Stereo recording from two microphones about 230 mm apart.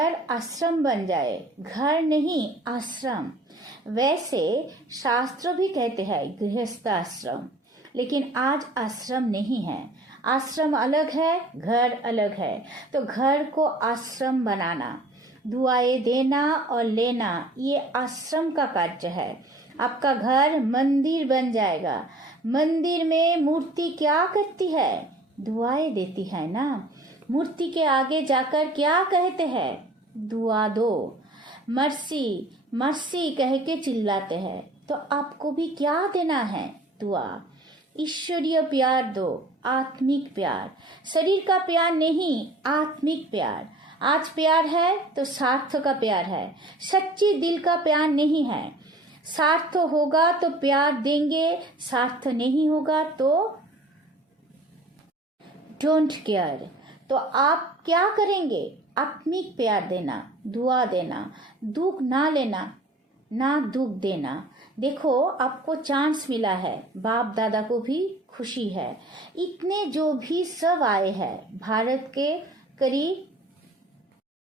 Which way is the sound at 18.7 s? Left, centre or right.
Centre.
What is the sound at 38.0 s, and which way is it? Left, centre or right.
A woman's voice, centre.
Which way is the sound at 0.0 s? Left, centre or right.
Centre.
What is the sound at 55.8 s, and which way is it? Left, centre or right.
A woman's voice, centre.